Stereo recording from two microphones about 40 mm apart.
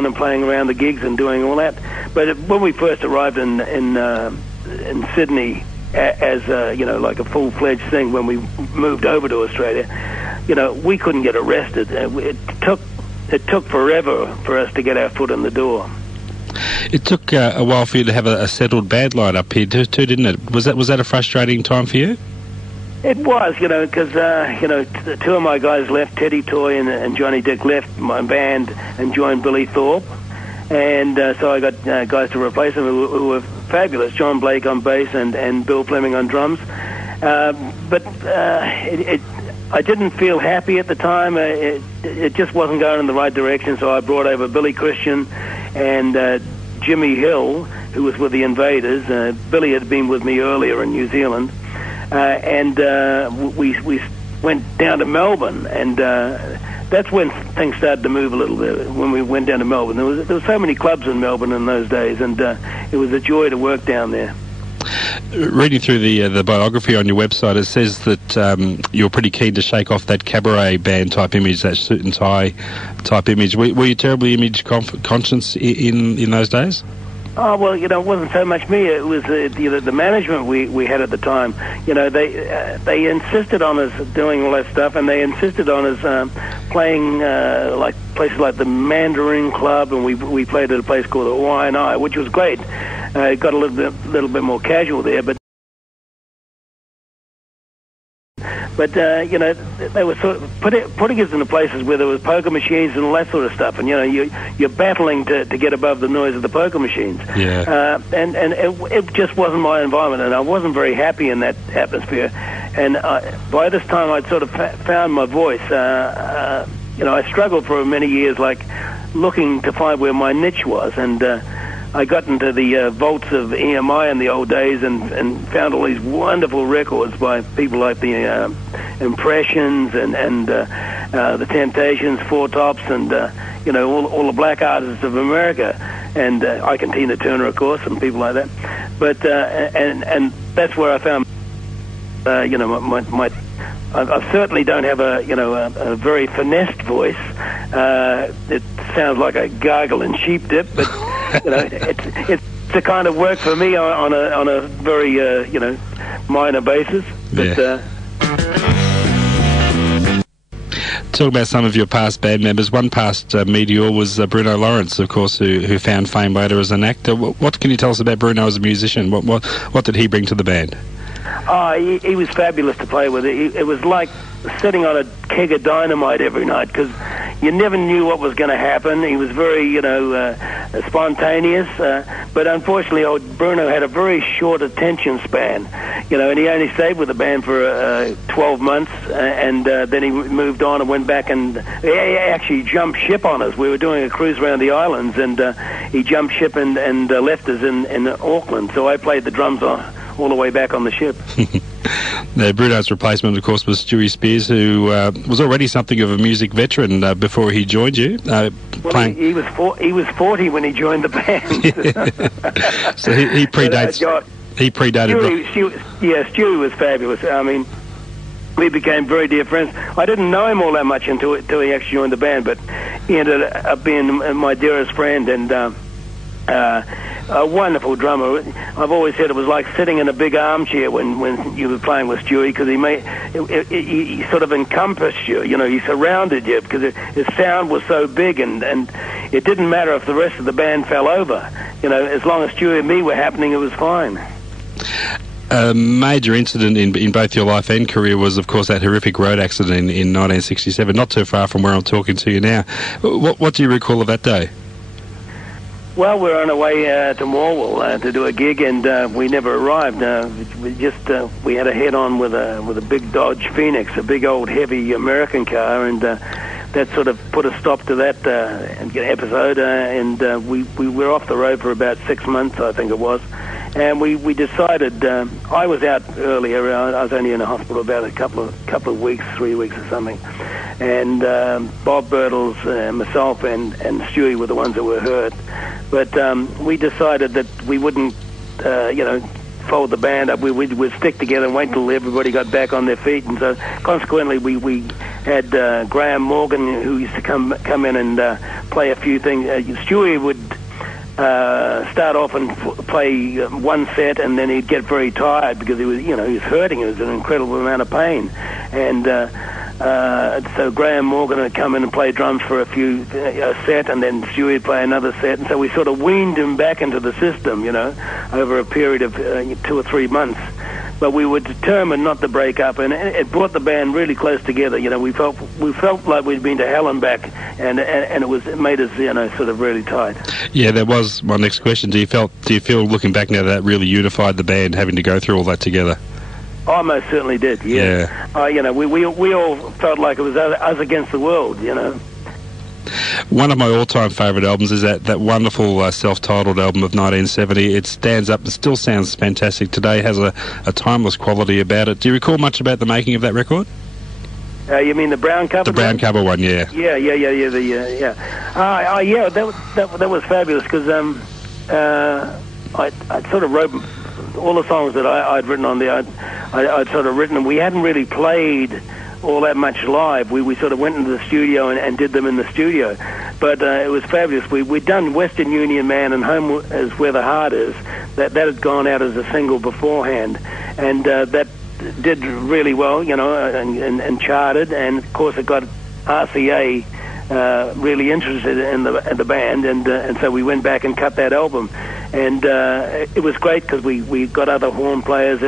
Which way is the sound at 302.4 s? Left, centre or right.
Centre.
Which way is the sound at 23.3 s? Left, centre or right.
Centre.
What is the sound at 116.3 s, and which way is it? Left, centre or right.
Speech, centre.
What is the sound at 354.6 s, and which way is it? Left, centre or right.
A man's voice, centre.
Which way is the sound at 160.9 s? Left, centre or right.
Centre.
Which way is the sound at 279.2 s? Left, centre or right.
Left.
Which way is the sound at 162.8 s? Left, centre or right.
Centre.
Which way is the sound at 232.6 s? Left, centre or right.
Left.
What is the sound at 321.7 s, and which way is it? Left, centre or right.
Speech, centre.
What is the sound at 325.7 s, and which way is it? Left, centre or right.
A man's voice, centre.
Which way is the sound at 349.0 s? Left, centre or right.
Centre.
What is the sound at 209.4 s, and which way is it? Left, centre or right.
Speech, centre.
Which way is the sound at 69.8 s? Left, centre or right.
Centre.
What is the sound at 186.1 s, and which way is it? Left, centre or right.
Speech, centre.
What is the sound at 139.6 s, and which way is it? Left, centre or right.
Speech, left.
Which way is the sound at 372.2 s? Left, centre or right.
Centre.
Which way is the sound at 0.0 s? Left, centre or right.
Left.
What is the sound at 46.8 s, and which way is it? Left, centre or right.
Speech, left.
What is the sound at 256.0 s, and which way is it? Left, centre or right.
Speech, centre.